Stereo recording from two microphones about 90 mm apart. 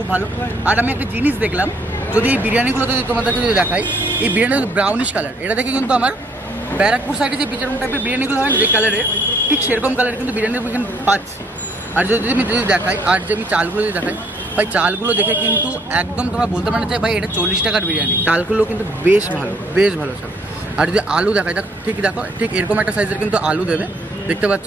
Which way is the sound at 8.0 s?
20° right (ahead or behind).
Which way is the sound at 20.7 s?
10° right (ahead or behind).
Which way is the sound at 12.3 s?
20° right (ahead or behind).